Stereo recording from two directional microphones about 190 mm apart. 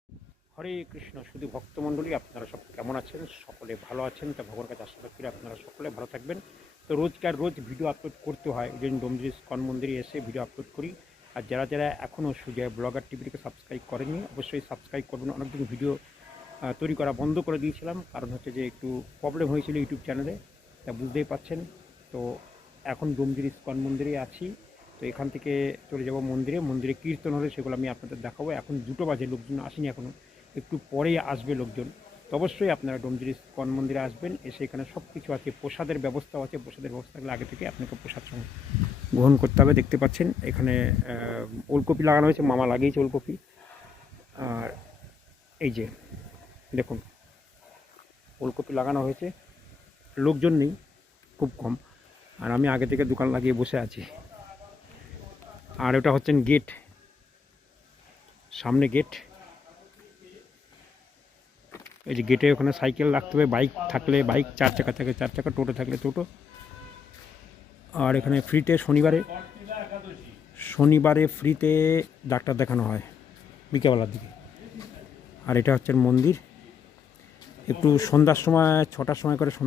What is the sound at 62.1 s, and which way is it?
Speech, centre (ahead or behind).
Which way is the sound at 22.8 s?
Centre (ahead or behind).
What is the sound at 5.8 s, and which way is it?
Speech, centre (ahead or behind).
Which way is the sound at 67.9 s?
5° left (ahead or behind).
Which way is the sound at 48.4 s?
Centre (ahead or behind).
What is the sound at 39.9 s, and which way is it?
Speech, 5° right (ahead or behind).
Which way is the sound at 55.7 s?
Centre (ahead or behind).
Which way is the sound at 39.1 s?
10° right (ahead or behind).